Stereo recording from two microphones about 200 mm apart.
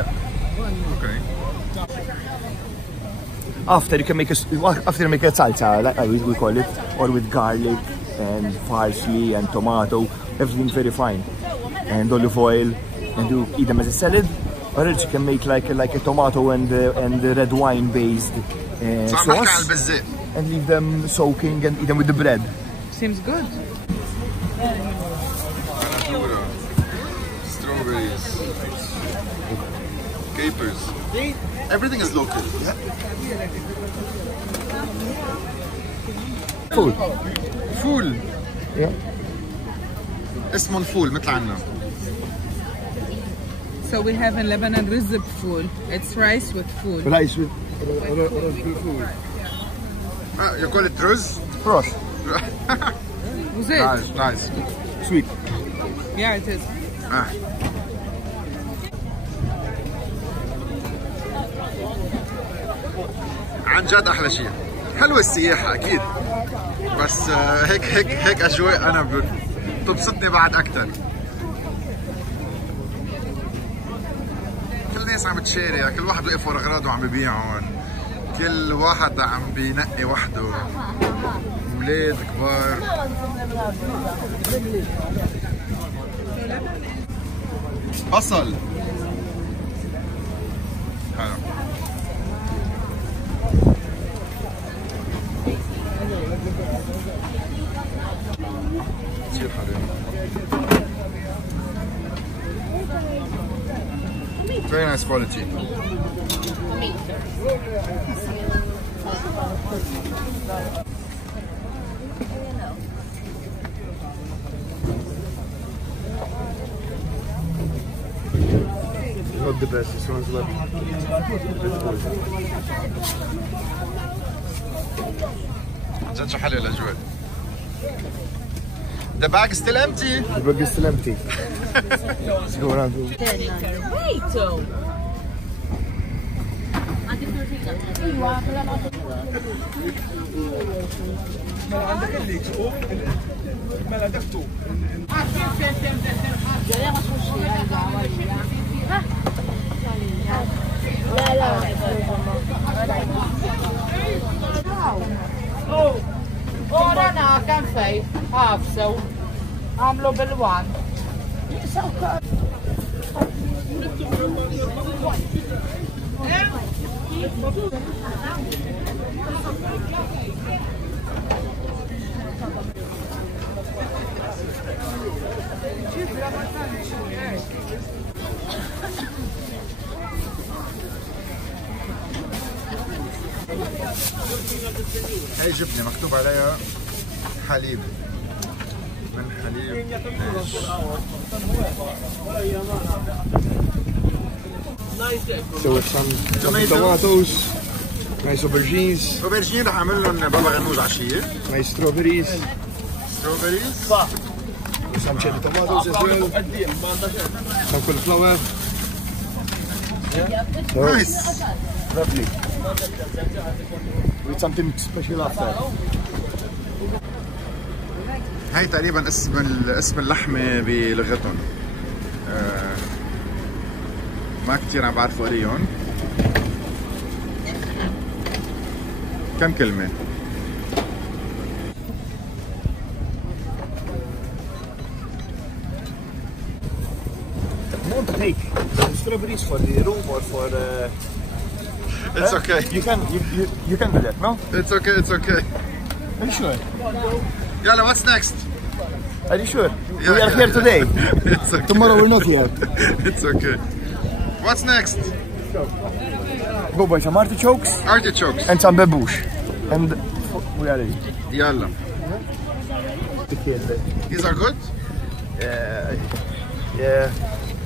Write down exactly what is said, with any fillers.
After you can make a after you make a salsa, like we call it, or with garlic and parsley and tomato, everything very fine, and olive oil, and you eat them as a salad. Or else you can make like a, like a tomato and uh, and red wine based uh, sauce, and leave them soaking and eat them with the bread. Seems good. Strawberries, capers. Everything is local. Yeah? Food. Food. Yeah. اسمه الفول مثل عنا. So we have in Lebanon rizb food. It's rice with food. Rice with food. Ah, you call it ruz? Ruz. Was it? Nice, nice. Sweet. Yeah, it is. Ah. عن جد أحلى شيء. حلوة السياحة أكيد. بس هيك هيك هيك أجواء أنا بتبسطني بعد أكثر. كل الناس عم تشارع، كل واحد واقف ورا أغراضه وعم يبيعهم، كل واحد عم بينقي وحده، أولاد كبار. بصل. حلو. كثير حلو. Very nice quality. Not the best, this one's left. عن جد شو حلوة الأجواء. The bag is still empty. The bag is still empty. Let's go around. Wait. Oh. Ora na كان فايف هاف سو عملوا بالوان هاي جبنة مكتوب عليها حليب من حليب So with some tomatoes, nice aubergines. Aubergines رح اعمل لهم بابا غنوج عشية. Nice strawberries. Strawberries. Some cherry tomatoes as well. Some cauliflower. Nice. Lovely. With something special after. هاي تقريبا اسم اسم اللحمة بلغتهم. آه ما كتير عم بعرف اقريهم. كم كلمة؟ You want to take the strawberries for the room or for the... It's uh, okay. You can you, you you can do that, no? It's okay. It's okay. Are you sure? Yalla, what's next? Are you sure? Yeah, we are yeah, here yeah. today. It's okay. Tomorrow we're not here. It's okay. What's next? Go buy some artichokes. Artichokes. And some babouche. And we are ready. Yalla. These are good? Yeah. Yeah.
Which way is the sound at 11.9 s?
5° left (ahead or behind).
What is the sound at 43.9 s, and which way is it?
Speech, 50° left (ahead or behind).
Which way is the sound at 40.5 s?
5° left (ahead or behind).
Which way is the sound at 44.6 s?
50° left (ahead or behind).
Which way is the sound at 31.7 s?
Centre (ahead or behind).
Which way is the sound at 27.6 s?
Centre (ahead or behind).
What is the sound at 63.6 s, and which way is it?
Speech, 10° left (ahead or behind).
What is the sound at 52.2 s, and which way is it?
Speech, 5° left (ahead or behind).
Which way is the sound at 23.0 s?
50° left (ahead or behind).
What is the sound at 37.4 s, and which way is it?
Speech, 10° left (ahead or behind).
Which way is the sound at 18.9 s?
10° left (ahead or behind).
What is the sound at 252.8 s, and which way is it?
Speech, 15° left (ahead or behind).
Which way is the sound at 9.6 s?
5° left (ahead or behind).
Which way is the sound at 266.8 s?
Centre (ahead or behind).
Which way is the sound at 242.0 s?
Centre (ahead or behind).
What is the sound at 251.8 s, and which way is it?
Speech, 30° right (ahead or behind).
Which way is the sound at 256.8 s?
10° right (ahead or behind).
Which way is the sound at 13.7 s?
10° left (ahead or behind).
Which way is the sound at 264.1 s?
Centre (ahead or behind).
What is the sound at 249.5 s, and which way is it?
Speech, 5° left (ahead or behind).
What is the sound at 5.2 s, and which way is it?
Speech, 20° left (ahead or behind).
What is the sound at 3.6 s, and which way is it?
A man's voice, 5° left (ahead or behind).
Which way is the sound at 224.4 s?
10° left (ahead or behind).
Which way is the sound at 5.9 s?
5° left (ahead or behind).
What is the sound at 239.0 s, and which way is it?
Speech, 35° left (ahead or behind).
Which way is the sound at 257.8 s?
5° left (ahead or behind).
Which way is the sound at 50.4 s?
20° left (ahead or behind).